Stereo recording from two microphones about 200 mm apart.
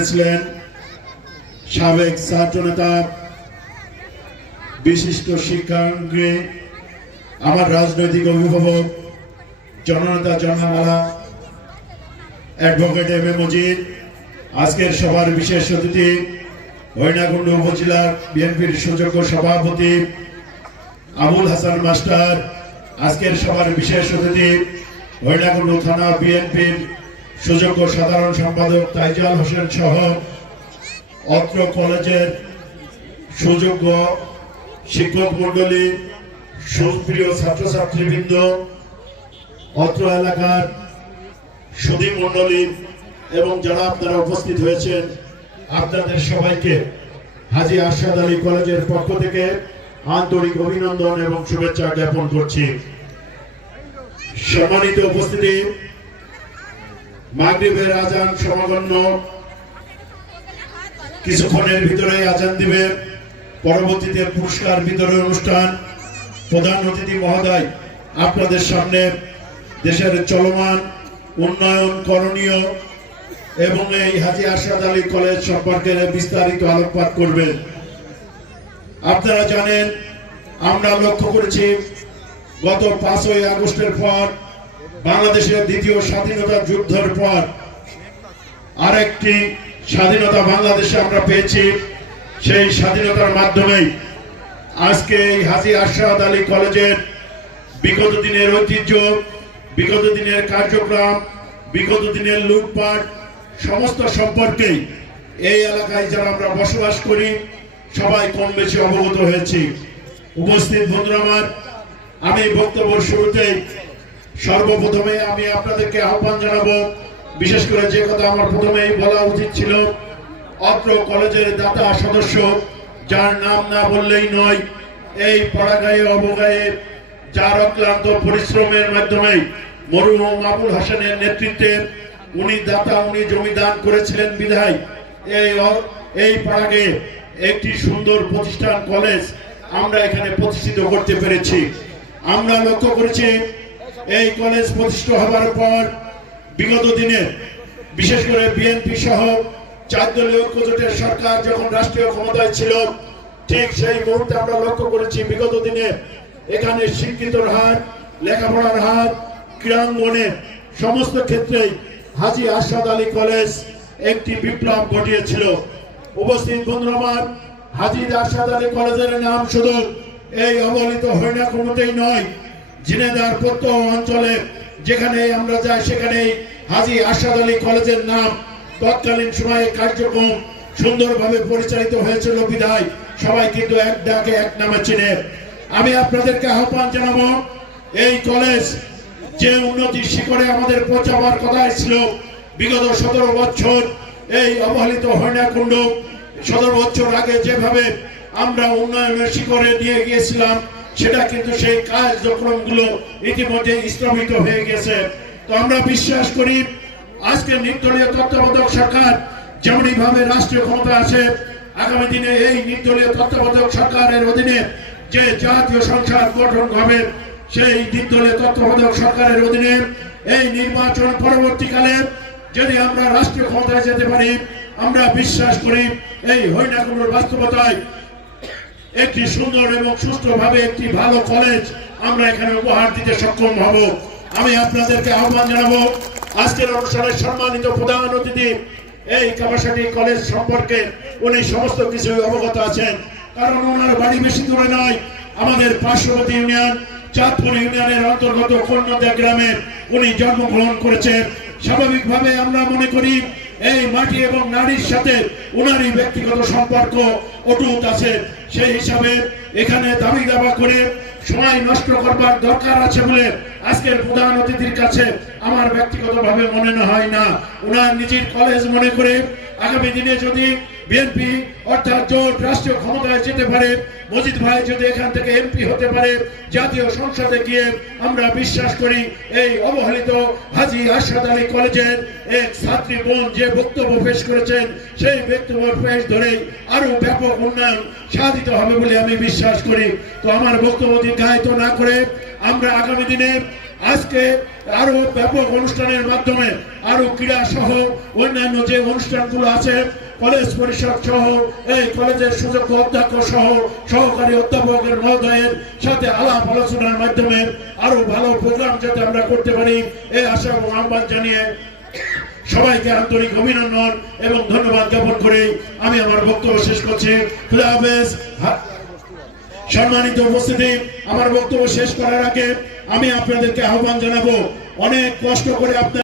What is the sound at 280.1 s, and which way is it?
Speech, 60° left (ahead or behind).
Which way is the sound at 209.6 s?
55° left (ahead or behind).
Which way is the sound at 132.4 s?
65° left (ahead or behind).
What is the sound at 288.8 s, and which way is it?
Speech, 60° left (ahead or behind).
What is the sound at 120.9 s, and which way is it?
Speech, 60° left (ahead or behind).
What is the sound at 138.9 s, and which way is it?
A man's voice, 70° left (ahead or behind).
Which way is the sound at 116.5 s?
55° left (ahead or behind).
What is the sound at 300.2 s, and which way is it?
Speech, 55° left (ahead or behind).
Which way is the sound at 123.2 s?
50° left (ahead or behind).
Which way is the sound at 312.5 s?
60° left (ahead or behind).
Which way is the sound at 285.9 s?
60° left (ahead or behind).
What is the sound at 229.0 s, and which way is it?
A man's voice, 55° left (ahead or behind).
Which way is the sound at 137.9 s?
40° left (ahead or behind).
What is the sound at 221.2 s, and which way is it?
A man's voice, 55° left (ahead or behind).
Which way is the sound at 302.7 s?
60° left (ahead or behind).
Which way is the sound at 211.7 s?
55° left (ahead or behind).